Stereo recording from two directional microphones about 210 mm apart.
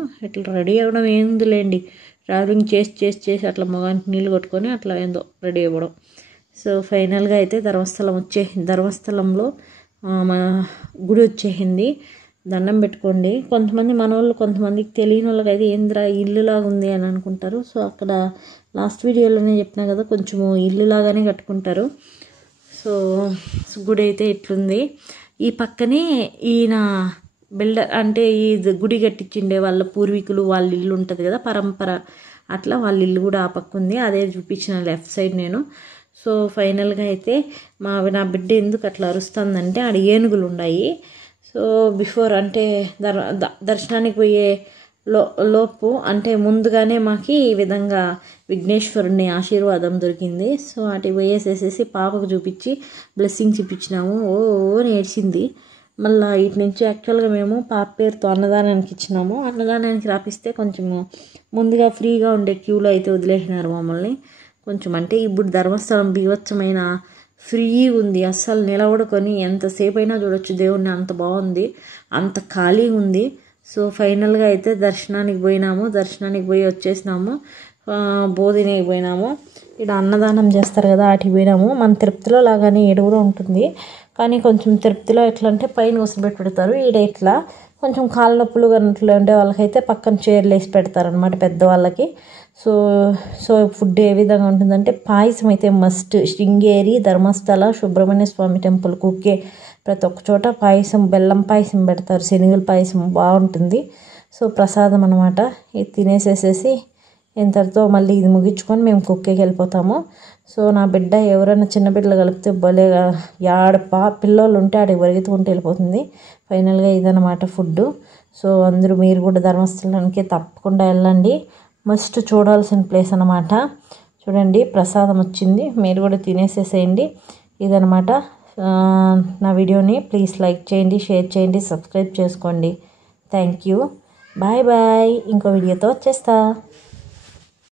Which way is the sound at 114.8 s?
10° right (ahead or behind).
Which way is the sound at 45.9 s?
15° right (ahead or behind).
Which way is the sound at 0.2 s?
10° right (ahead or behind).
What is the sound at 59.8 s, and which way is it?
A woman's voice, 15° right (ahead or behind).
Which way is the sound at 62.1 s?
15° right (ahead or behind).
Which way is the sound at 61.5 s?
25° right (ahead or behind).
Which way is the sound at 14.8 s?
25° right (ahead or behind).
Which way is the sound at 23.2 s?
Centre (ahead or behind).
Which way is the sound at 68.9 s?
15° right (ahead or behind).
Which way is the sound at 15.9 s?
10° right (ahead or behind).